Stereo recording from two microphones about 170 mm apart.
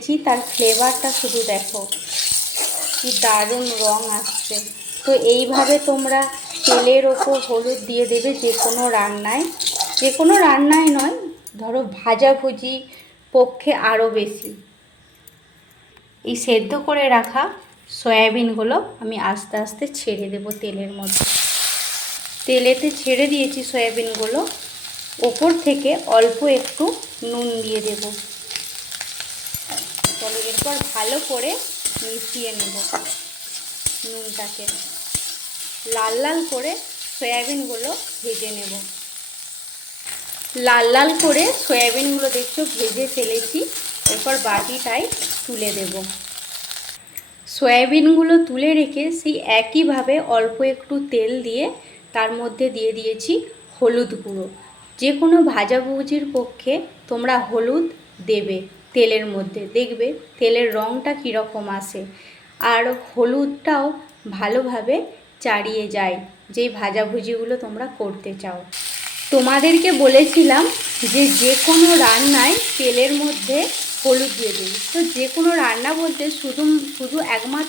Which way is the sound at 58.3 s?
Centre (ahead or behind).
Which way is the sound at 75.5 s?
Centre (ahead or behind).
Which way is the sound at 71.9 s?
10° right (ahead or behind).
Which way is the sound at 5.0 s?
15° right (ahead or behind).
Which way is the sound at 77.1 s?
Centre (ahead or behind).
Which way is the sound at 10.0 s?
20° right (ahead or behind).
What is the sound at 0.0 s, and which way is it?
Speech, 15° right (ahead or behind).